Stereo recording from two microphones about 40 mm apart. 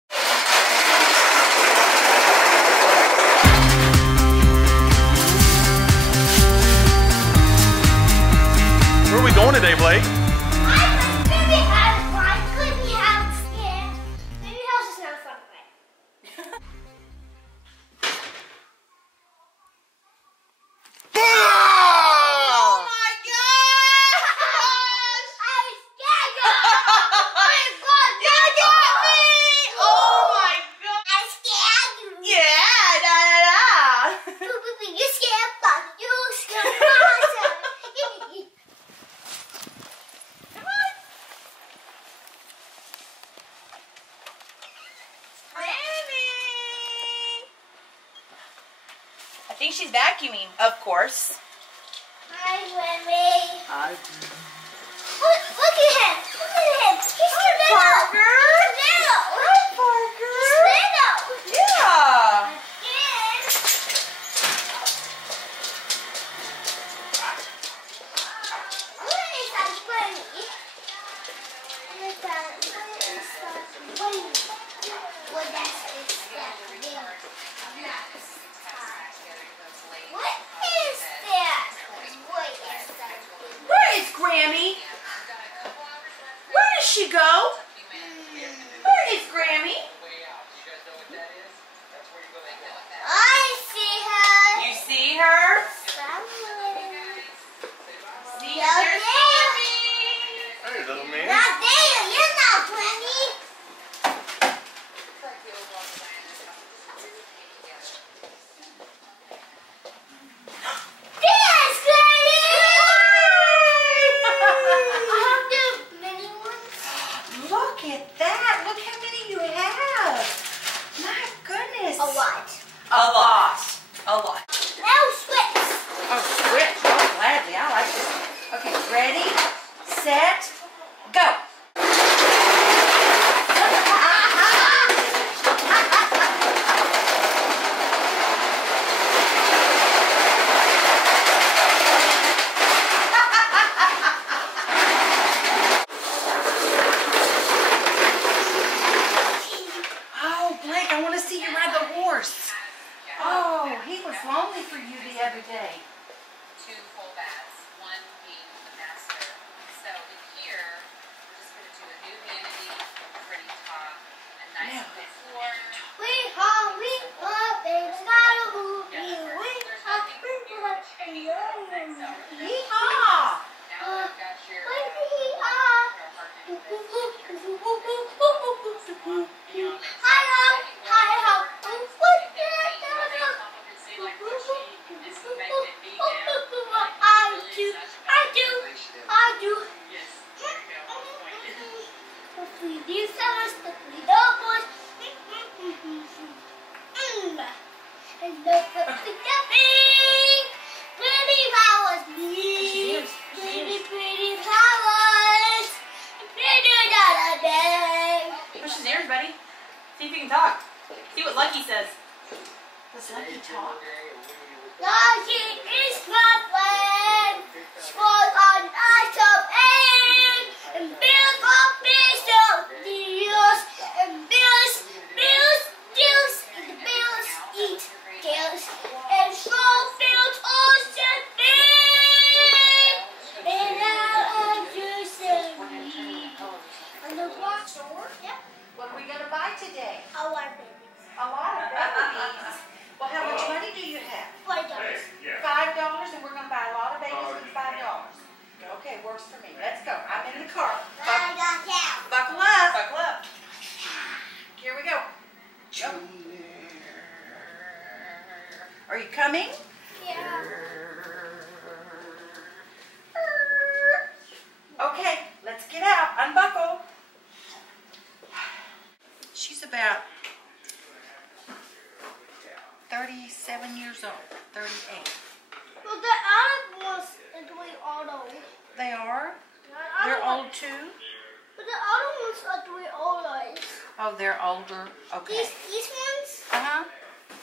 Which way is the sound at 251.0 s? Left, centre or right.
Centre.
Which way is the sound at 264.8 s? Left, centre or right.
Centre.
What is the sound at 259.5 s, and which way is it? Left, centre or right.
Children playing, centre.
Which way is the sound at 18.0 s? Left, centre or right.
Centre.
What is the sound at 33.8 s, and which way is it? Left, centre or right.
Babbling, left.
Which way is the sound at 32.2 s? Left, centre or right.
Left.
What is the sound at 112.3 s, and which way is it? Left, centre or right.
Child singing, left.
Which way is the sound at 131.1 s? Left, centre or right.
Centre.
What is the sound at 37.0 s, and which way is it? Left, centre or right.
Snicker, centre.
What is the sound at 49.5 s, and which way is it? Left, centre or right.
A woman's voice, centre.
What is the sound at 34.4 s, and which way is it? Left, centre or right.
Child singing, centre.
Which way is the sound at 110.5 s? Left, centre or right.
Centre.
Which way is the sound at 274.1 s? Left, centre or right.
Centre.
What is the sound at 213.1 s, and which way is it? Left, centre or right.
Child singing, centre.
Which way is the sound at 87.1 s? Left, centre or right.
Right.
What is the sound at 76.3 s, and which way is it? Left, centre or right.
Hands, centre.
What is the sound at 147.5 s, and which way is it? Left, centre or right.
Train, right.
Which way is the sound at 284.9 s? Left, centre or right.
Centre.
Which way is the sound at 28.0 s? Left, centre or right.
Centre.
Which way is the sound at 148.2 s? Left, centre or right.
Centre.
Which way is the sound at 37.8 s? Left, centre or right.
Centre.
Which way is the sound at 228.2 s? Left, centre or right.
Centre.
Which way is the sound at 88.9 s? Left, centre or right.
Right.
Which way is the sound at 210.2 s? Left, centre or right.
Centre.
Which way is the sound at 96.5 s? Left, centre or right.
Left.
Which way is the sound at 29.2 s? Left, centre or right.
Centre.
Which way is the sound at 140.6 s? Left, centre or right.
Centre.